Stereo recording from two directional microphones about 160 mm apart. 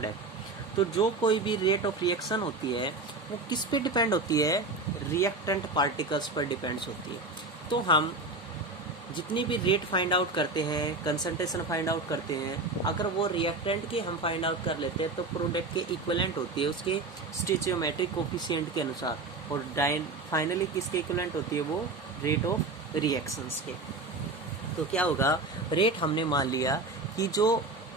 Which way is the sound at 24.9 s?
15° left (ahead or behind).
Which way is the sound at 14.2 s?
35° left (ahead or behind).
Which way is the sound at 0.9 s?
30° left (ahead or behind).